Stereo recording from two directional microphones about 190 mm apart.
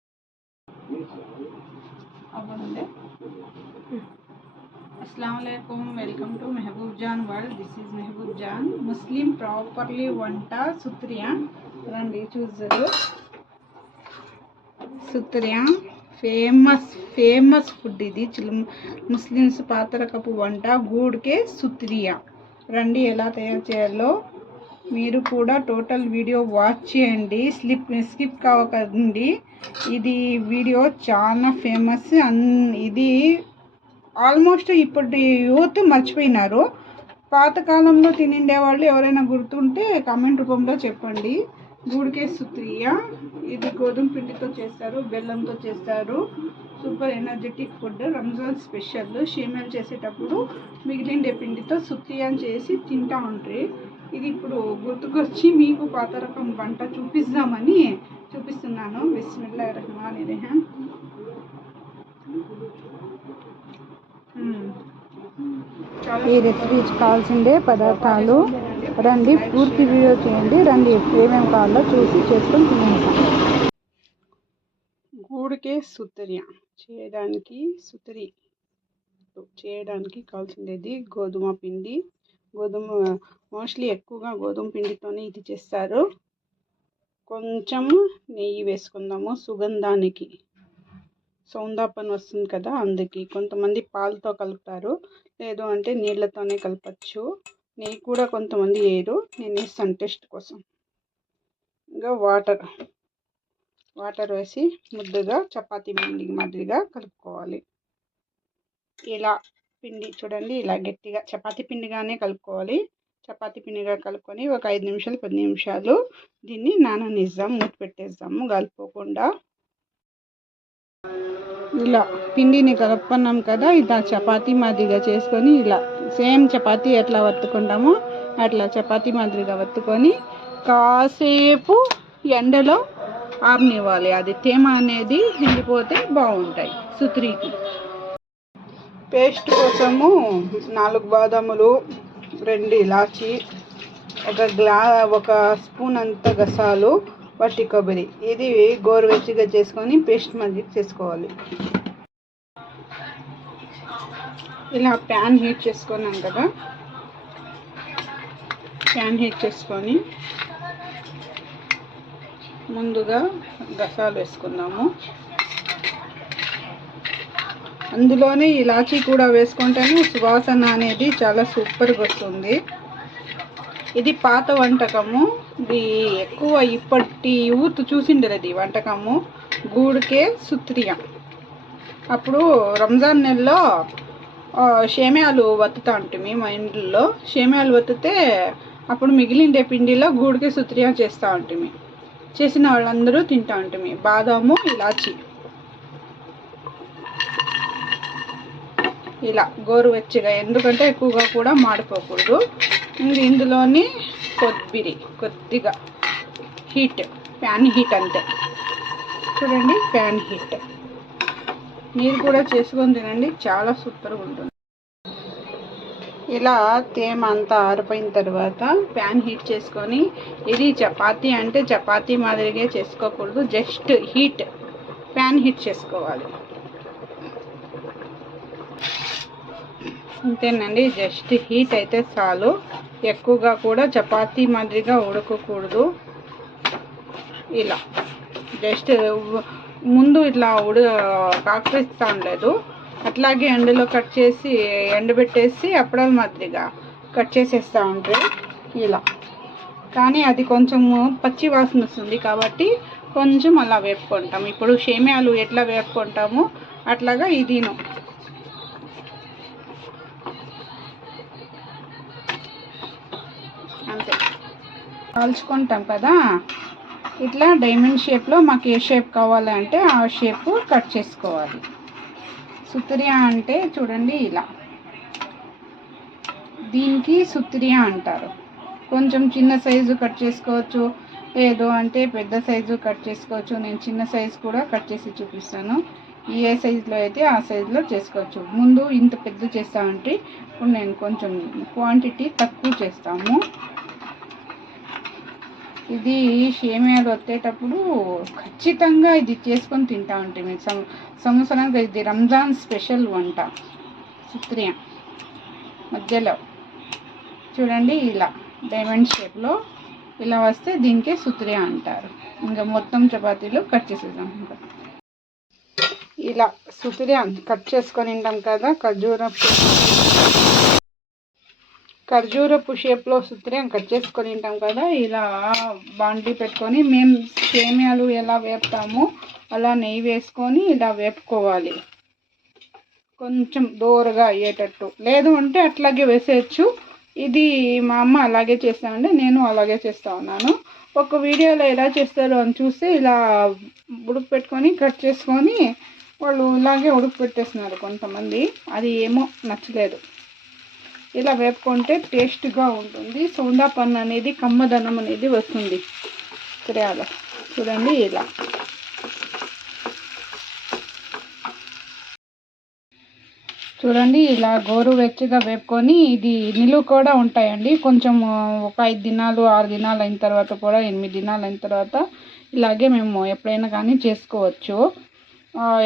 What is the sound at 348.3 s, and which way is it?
Speech, 5° right (ahead or behind).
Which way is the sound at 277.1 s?
20° right (ahead or behind).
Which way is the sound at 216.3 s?
Centre (ahead or behind).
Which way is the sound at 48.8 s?
Centre (ahead or behind).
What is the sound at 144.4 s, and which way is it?
Speech, 5° right (ahead or behind).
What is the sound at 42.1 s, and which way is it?
A woman's voice, 10° left (ahead or behind).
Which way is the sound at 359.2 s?
15° left (ahead or behind).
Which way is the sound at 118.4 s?
5° right (ahead or behind).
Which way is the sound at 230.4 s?
Centre (ahead or behind).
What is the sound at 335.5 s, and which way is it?
A woman's voice, 5° right (ahead or behind).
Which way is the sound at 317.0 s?
5° right (ahead or behind).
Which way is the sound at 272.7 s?
25° right (ahead or behind).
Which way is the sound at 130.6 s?
25° right (ahead or behind).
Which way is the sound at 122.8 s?
25° right (ahead or behind).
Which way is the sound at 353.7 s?
15° right (ahead or behind).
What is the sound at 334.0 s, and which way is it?
Speech, 45° right (ahead or behind).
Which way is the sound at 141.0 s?
5° right (ahead or behind).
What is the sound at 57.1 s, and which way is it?
A woman's voice, centre (ahead or behind).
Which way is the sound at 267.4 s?
25° right (ahead or behind).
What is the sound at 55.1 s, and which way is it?
A woman's voice, centre (ahead or behind).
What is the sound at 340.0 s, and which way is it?
Speech, 35° right (ahead or behind).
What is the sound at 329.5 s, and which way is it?
A woman's voice, 5° right (ahead or behind).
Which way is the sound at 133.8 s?
25° right (ahead or behind).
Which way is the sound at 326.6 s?
10° right (ahead or behind).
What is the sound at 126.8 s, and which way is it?
A woman's voice, 25° right (ahead or behind).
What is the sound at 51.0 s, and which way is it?
A woman's voice, centre (ahead or behind).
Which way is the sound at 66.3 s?
20° right (ahead or behind).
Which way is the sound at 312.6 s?
25° right (ahead or behind).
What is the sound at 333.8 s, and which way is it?
Speech, 20° right (ahead or behind).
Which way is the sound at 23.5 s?
35° left (ahead or behind).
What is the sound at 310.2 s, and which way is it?
Speech, 20° right (ahead or behind).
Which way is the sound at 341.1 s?
5° right (ahead or behind).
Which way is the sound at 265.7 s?
30° right (ahead or behind).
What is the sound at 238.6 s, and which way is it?
A woman's voice, 5° right (ahead or behind).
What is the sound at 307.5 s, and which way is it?
Speech, 15° right (ahead or behind).